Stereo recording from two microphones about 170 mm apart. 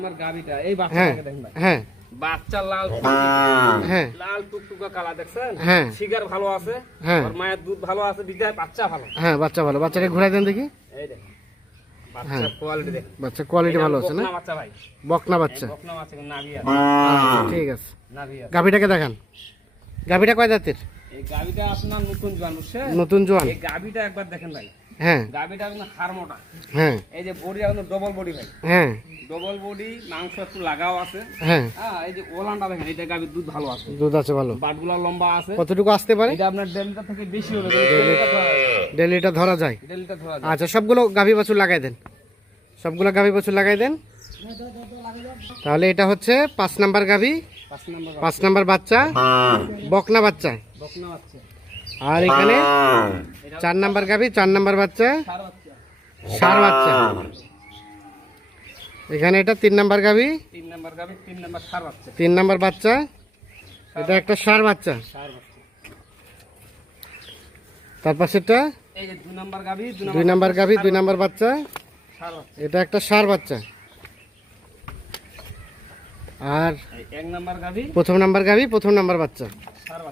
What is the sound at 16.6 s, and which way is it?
A man's voice, 15° left (ahead or behind).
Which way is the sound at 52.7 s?
15° left (ahead or behind).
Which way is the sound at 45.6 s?
Centre (ahead or behind).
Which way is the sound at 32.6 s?
5° left (ahead or behind).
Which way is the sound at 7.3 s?
10° left (ahead or behind).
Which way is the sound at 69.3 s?
10° left (ahead or behind).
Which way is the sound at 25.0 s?
Centre (ahead or behind).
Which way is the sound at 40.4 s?
Centre (ahead or behind).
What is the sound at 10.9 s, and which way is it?
A man's voice, 20° left (ahead or behind).